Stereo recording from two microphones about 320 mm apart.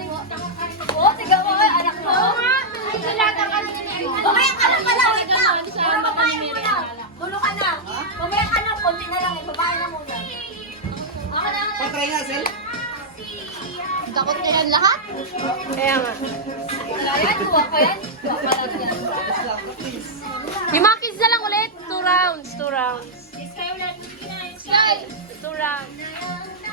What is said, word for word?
Oo, tiga mo ay anak mo. Ay, ilata ka na nila. Mamaya ka lang pala, wait lang. Puro babae muna. Tulo ka na. Mamaya ka na, konti na lang. Babae na muna. Ako na, ako na. Patry nga, Sel. Takot na yan lahat? Kaya nga. Wala yan, tuwa ka yan. Tuwa ka lang yan. Yung mga kids na lang ulit. Two rounds, two rounds. Sky, two rounds.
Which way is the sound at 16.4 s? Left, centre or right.
Centre.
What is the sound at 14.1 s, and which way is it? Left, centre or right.
A child's voice, centre.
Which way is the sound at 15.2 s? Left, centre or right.
Left.